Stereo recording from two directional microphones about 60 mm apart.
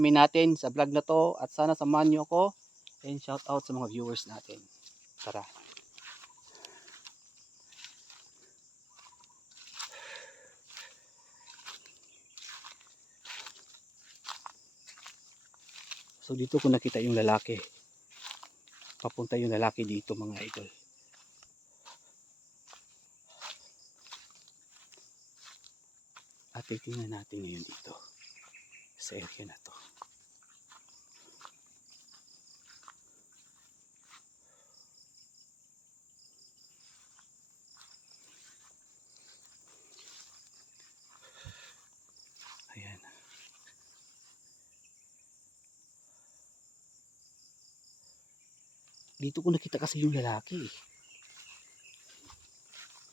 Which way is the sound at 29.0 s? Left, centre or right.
Left.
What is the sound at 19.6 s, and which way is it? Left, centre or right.
Speech, left.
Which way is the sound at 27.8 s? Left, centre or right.
Left.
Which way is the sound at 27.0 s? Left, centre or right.
Left.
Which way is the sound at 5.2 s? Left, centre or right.
Right.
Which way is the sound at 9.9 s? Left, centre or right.
Centre.